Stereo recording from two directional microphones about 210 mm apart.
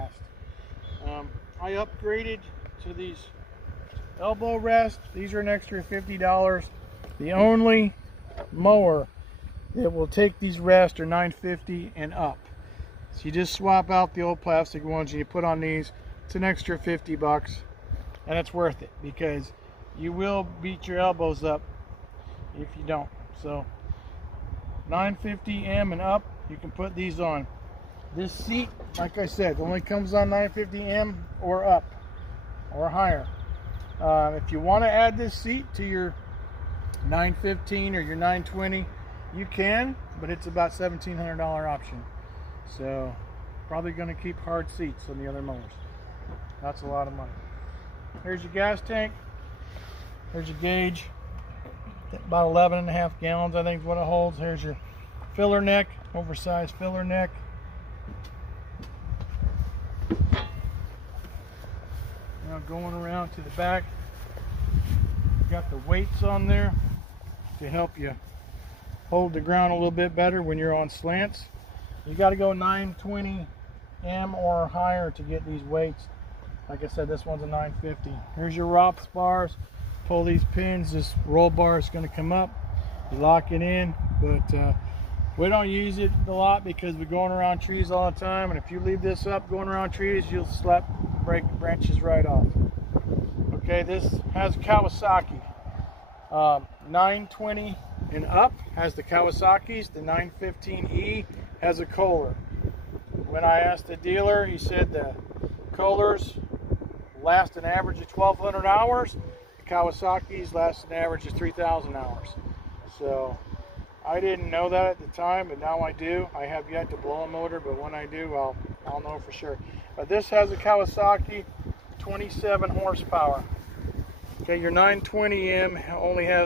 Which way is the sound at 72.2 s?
30° left (ahead or behind).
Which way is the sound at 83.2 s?
30° left (ahead or behind).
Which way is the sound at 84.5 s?
40° left (ahead or behind).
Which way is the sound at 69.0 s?
35° left (ahead or behind).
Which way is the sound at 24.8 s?
5° right (ahead or behind).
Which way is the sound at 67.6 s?
45° left (ahead or behind).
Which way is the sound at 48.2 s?
10° left (ahead or behind).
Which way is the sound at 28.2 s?
10° left (ahead or behind).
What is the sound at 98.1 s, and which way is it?
Speech, 50° left (ahead or behind).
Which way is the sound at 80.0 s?
40° left (ahead or behind).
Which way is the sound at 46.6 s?
15° left (ahead or behind).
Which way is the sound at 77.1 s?
30° left (ahead or behind).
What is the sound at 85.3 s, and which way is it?
Speech, 30° left (ahead or behind).